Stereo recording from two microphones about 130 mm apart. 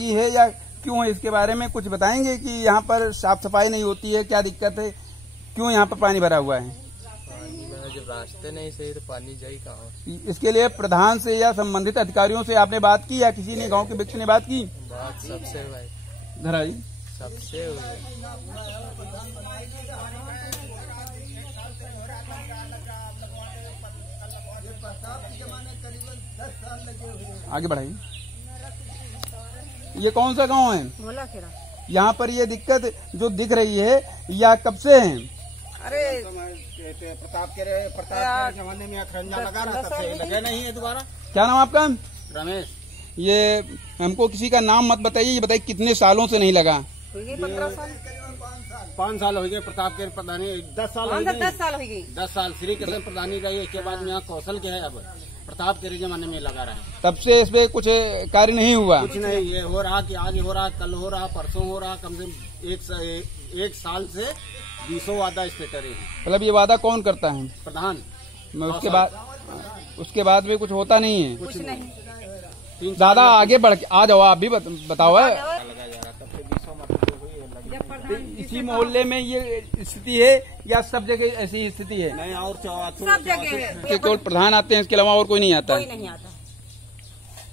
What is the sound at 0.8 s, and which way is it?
Speech, 15° right (ahead or behind).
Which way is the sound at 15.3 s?
30° left (ahead or behind).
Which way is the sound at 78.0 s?
15° right (ahead or behind).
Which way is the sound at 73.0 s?
40° right (ahead or behind).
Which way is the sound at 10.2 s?
25° right (ahead or behind).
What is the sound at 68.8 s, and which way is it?
A man's voice, 45° right (ahead or behind).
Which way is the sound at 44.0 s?
55° right (ahead or behind).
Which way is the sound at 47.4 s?
10° left (ahead or behind).